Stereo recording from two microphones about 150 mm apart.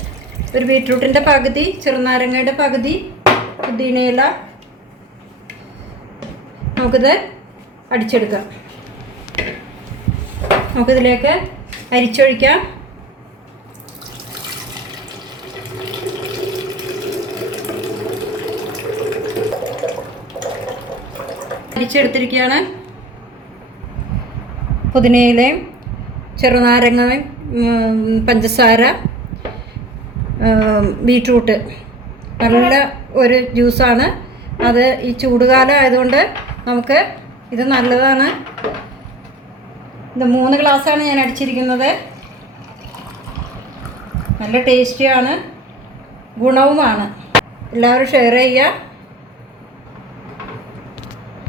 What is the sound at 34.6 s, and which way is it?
A woman's voice, 90° right.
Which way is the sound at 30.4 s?
90° right.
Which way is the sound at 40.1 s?
70° right (ahead or behind).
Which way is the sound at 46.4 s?
70° right (ahead or behind).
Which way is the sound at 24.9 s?
65° right (ahead or behind).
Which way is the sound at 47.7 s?
90° right.